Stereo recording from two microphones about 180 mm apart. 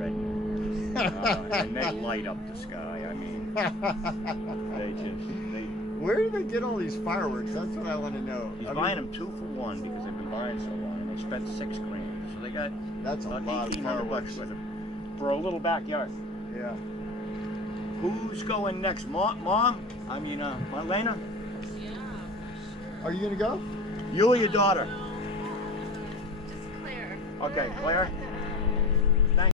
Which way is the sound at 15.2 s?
35° left (ahead or behind).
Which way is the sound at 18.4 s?
30° left (ahead or behind).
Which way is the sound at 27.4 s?
25° left (ahead or behind).